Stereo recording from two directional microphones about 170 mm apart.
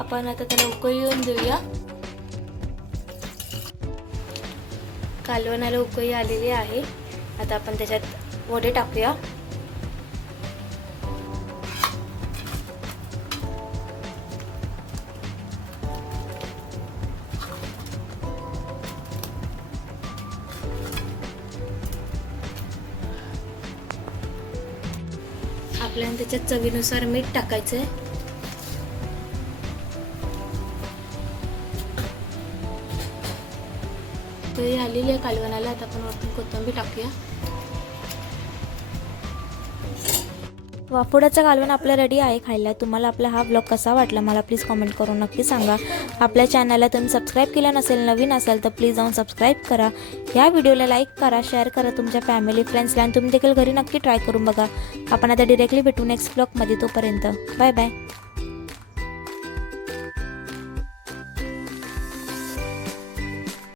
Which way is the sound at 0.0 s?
Centre (ahead or behind).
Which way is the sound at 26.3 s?
Centre (ahead or behind).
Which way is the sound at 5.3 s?
10° left (ahead or behind).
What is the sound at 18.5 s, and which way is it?
Music, centre (ahead or behind).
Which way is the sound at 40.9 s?
65° left (ahead or behind).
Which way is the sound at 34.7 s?
5° right (ahead or behind).